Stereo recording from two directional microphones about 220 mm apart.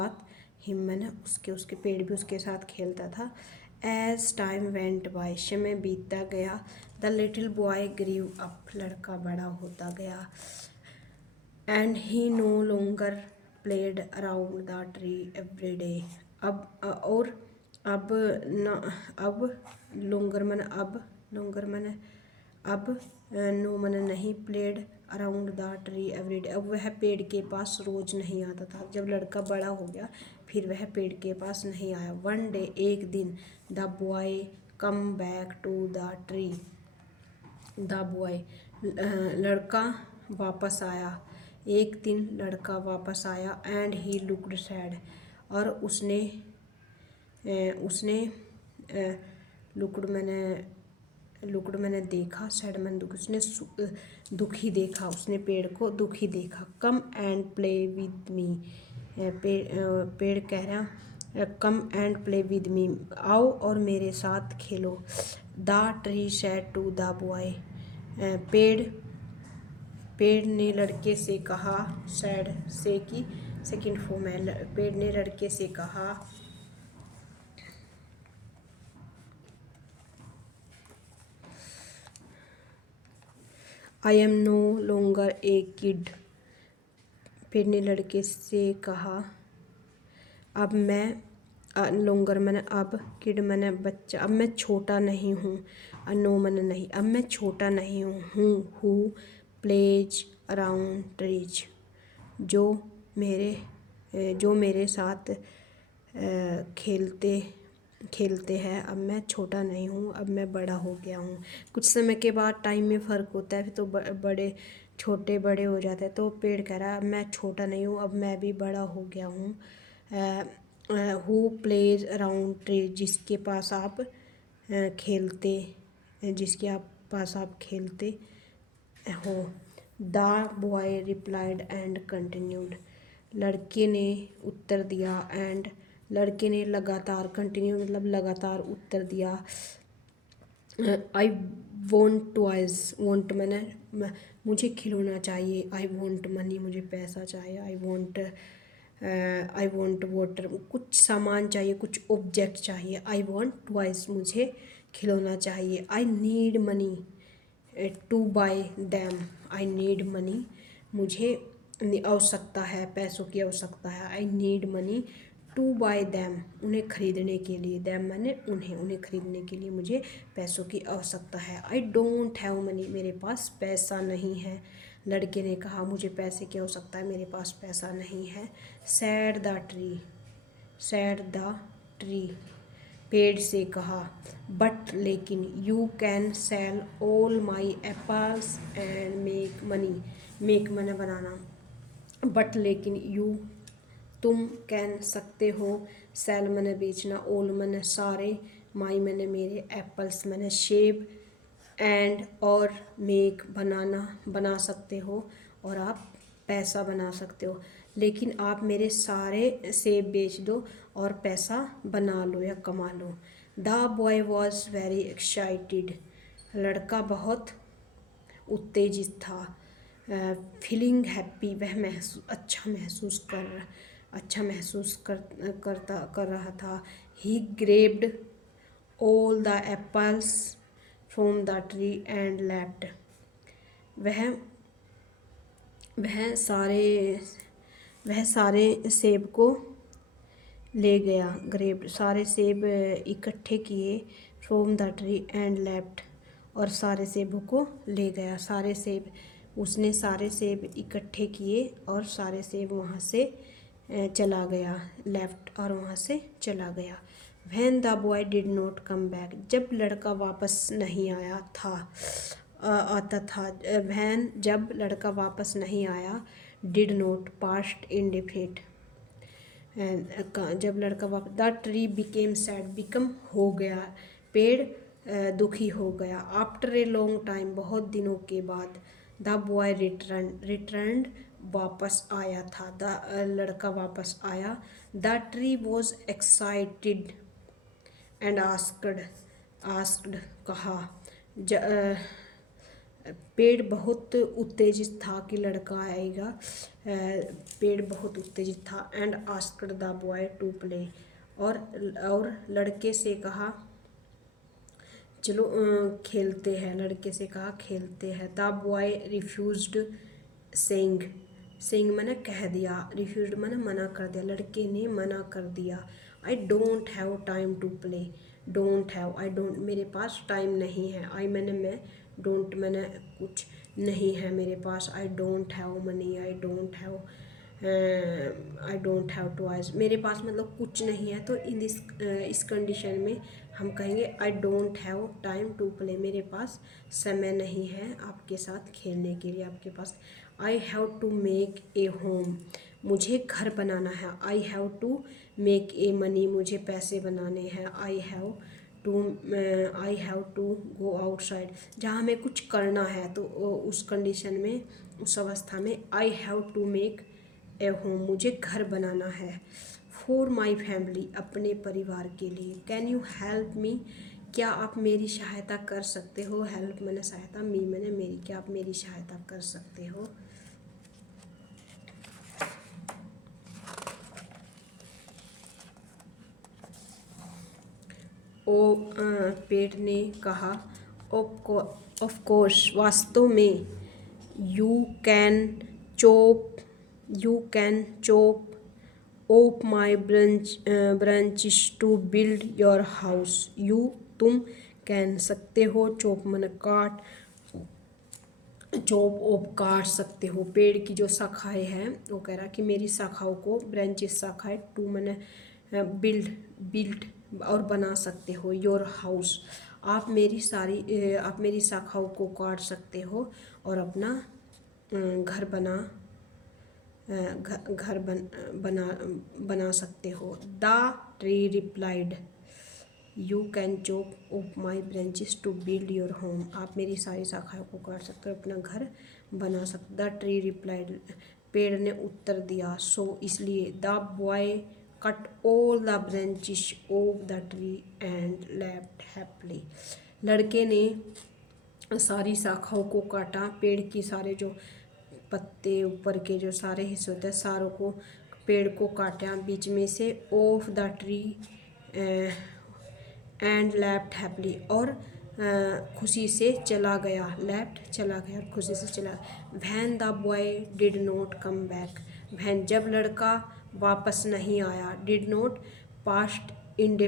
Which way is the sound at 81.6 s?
45° left (ahead or behind).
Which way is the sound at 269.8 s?
40° left (ahead or behind).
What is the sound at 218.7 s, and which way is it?
A woman's voice, 45° left (ahead or behind).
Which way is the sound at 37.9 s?
50° left (ahead or behind).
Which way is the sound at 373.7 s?
Centre (ahead or behind).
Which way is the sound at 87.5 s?
45° left (ahead or behind).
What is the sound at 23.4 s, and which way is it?
A woman's voice, 50° left (ahead or behind).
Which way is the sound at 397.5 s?
45° left (ahead or behind).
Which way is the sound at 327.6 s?
50° left (ahead or behind).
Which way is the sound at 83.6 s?
45° left (ahead or behind).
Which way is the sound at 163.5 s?
40° left (ahead or behind).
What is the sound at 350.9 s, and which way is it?
A woman's voice, 45° left (ahead or behind).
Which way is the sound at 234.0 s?
45° left (ahead or behind).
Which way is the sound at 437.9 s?
50° left (ahead or behind).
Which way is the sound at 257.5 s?
40° left (ahead or behind).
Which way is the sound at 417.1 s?
50° left (ahead or behind).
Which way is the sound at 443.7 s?
50° left (ahead or behind).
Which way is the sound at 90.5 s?
45° left (ahead or behind).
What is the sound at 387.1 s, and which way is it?
Speech, 50° left (ahead or behind).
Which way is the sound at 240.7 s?
45° left (ahead or behind).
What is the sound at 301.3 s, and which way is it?
Speech, 50° left (ahead or behind).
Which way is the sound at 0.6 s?
40° left (ahead or behind).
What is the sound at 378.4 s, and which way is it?
Speech, 50° left (ahead or behind).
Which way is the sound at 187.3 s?
40° left (ahead or behind).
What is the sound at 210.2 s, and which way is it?
A woman's voice, 40° left (ahead or behind).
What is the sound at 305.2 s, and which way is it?
A woman's voice, 50° left (ahead or behind).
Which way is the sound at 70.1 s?
45° left (ahead or behind).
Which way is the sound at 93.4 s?
45° left (ahead or behind).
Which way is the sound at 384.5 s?
50° left (ahead or behind).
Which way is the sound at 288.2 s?
45° left (ahead or behind).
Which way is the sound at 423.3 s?
50° left (ahead or behind).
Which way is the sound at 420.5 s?
50° left (ahead or behind).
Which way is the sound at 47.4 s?
50° left (ahead or behind).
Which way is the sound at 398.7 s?
50° left (ahead or behind).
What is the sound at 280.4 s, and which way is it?
Speech, 45° left (ahead or behind).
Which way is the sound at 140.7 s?
40° left (ahead or behind).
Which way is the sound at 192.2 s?
40° left (ahead or behind).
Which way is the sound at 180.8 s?
40° left (ahead or behind).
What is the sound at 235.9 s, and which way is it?
A woman's voice, 45° left (ahead or behind).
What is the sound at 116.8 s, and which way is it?
A woman's voice, 45° left (ahead or behind).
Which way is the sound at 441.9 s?
50° left (ahead or behind).